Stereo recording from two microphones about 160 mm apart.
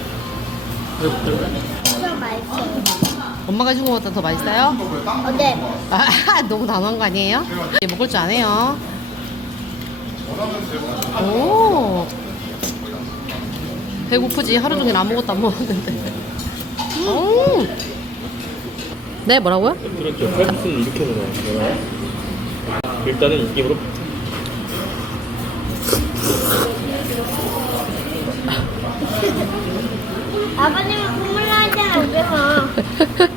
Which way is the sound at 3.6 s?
25° left (ahead or behind).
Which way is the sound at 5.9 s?
25° left (ahead or behind).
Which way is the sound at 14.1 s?
20° left (ahead or behind).